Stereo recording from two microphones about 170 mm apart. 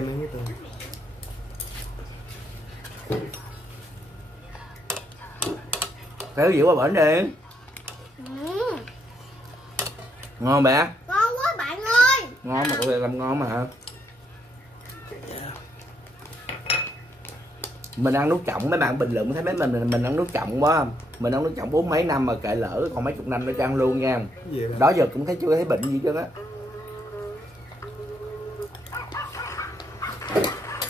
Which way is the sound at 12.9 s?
15° right (ahead or behind).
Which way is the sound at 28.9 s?
20° left (ahead or behind).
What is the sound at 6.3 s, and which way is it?
Speech, 15° right (ahead or behind).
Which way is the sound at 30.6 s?
20° left (ahead or behind).